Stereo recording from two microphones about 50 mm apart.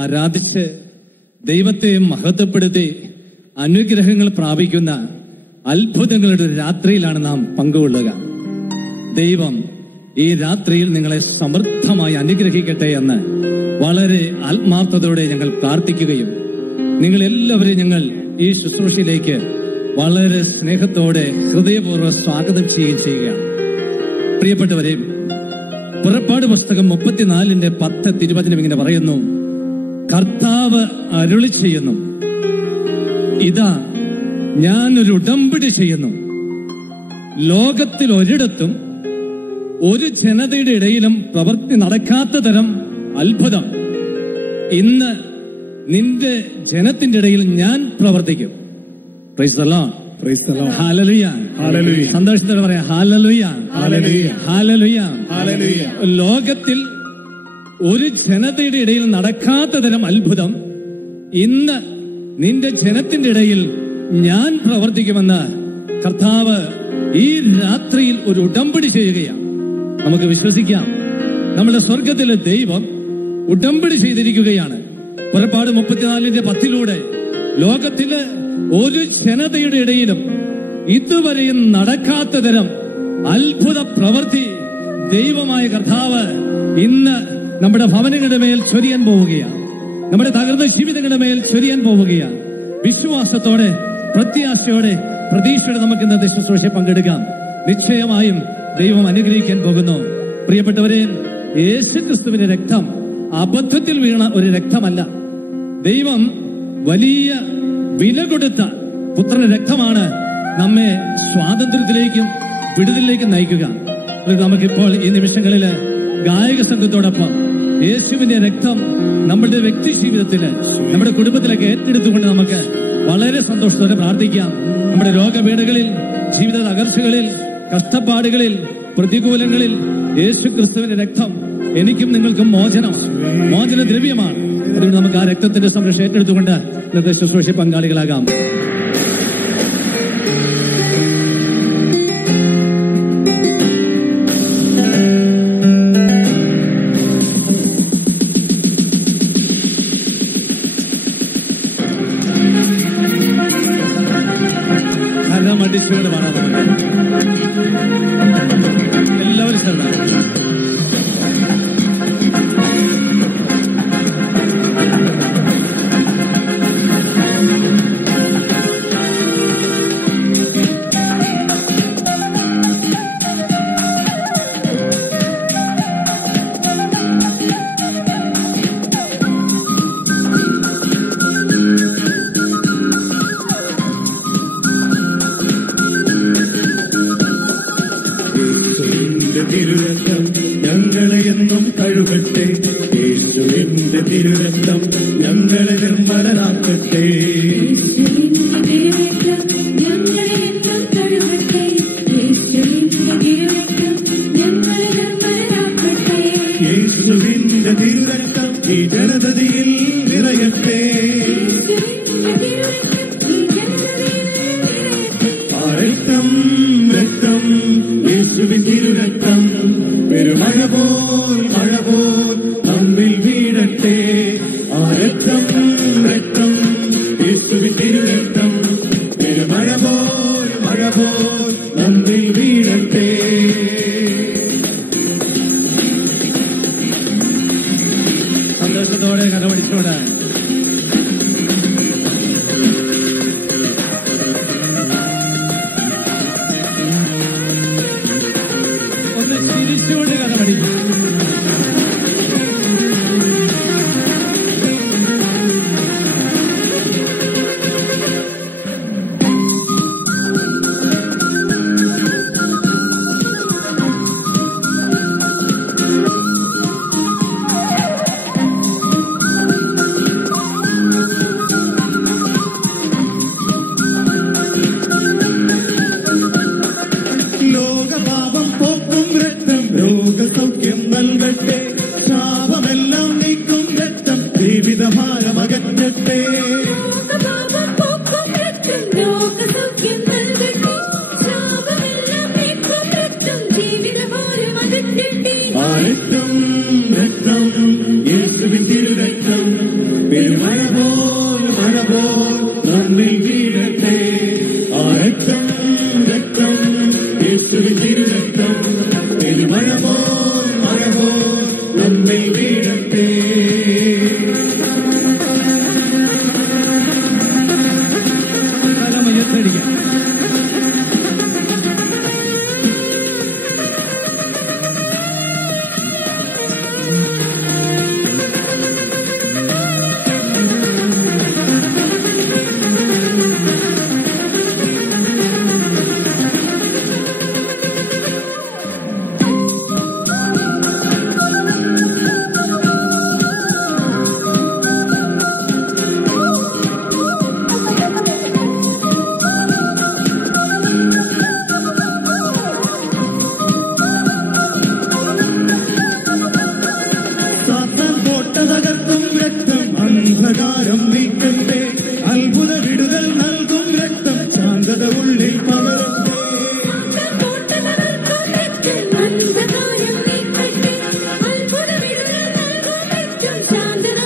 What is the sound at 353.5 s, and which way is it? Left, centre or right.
Music, left.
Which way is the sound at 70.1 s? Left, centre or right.
Left.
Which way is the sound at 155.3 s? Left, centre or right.
Left.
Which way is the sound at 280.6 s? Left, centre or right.
Left.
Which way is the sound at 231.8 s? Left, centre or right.
Left.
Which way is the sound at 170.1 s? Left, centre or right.
Left.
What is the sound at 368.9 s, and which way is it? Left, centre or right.
Music, left.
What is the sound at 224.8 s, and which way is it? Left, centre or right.
Music, left.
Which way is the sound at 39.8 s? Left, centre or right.
Left.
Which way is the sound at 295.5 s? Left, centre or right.
Left.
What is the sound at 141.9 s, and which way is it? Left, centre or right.
Music, left.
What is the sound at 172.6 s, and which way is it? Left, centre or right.
Music, left.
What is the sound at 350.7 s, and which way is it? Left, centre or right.
Music, left.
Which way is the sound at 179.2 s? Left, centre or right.
Left.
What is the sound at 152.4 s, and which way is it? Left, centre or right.
Music, left.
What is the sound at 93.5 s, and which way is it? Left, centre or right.
Speech, left.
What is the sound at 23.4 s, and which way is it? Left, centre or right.
Music, left.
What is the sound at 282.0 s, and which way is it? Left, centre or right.
Music, left.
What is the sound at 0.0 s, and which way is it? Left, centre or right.
Music, left.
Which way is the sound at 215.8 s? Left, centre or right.
Left.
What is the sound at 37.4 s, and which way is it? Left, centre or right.
A man's voice, left.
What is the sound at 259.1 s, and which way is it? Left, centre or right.
Music, left.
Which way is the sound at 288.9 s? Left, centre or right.
Left.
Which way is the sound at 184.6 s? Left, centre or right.
Left.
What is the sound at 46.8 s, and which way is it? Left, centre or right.
A man's voice, left.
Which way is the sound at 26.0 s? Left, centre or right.
Left.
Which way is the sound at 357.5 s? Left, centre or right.
Left.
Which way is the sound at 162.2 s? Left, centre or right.
Left.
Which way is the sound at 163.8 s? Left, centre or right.
Left.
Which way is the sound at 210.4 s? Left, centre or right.
Left.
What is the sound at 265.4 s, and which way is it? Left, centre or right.
Music, left.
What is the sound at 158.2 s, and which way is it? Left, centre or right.
Music, left.